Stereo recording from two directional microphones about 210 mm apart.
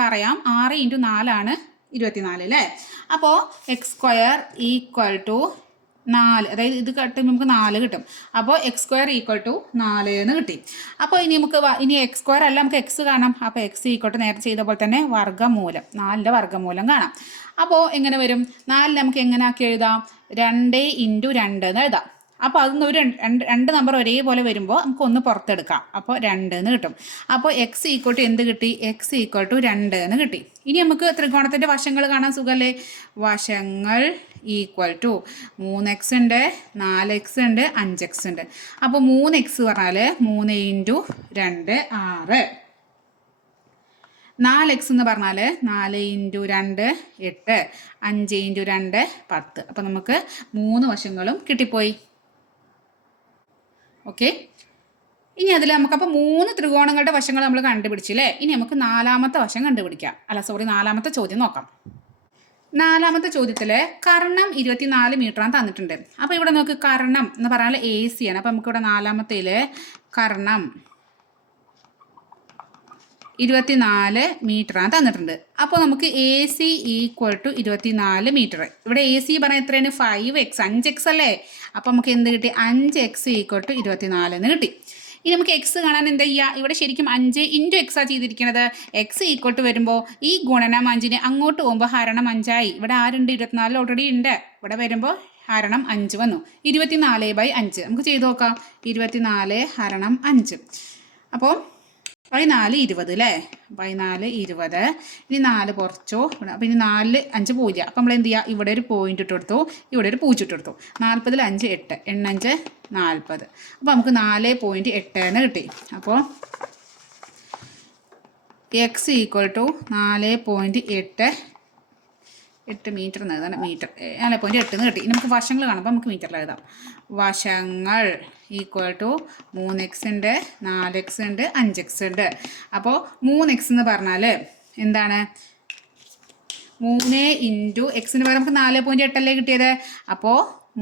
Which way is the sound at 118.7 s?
45° right (ahead or behind).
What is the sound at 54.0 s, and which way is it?
A woman's voice, 40° right (ahead or behind).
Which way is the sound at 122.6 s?
45° right (ahead or behind).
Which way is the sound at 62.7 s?
40° right (ahead or behind).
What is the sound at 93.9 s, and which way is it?
A woman's voice, 45° right (ahead or behind).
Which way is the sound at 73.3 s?
50° right (ahead or behind).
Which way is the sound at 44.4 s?
45° right (ahead or behind).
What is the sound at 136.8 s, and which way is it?
Speech, 40° right (ahead or behind).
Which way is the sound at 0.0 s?
40° right (ahead or behind).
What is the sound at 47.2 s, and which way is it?
A woman's voice, 40° right (ahead or behind).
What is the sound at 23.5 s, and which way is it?
Speech, 35° right (ahead or behind).